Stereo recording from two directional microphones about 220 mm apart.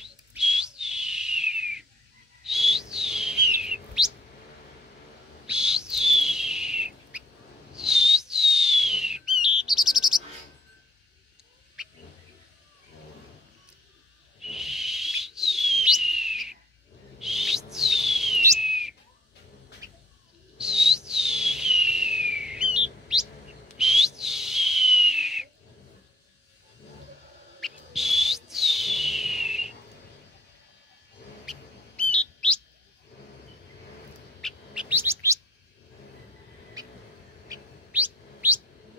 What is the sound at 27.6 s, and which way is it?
Whistle, centre (ahead or behind).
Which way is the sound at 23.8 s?
Centre (ahead or behind).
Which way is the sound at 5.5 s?
5° right (ahead or behind).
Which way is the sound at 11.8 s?
5° right (ahead or behind).